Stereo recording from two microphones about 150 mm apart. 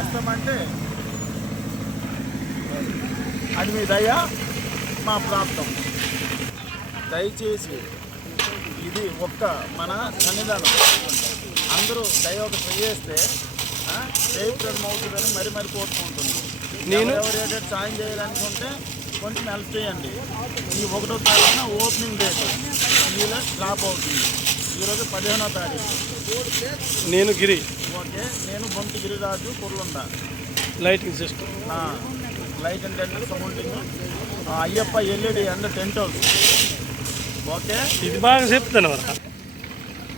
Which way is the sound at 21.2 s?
50° left (ahead or behind).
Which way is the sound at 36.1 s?
50° left (ahead or behind).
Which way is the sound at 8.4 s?
45° left (ahead or behind).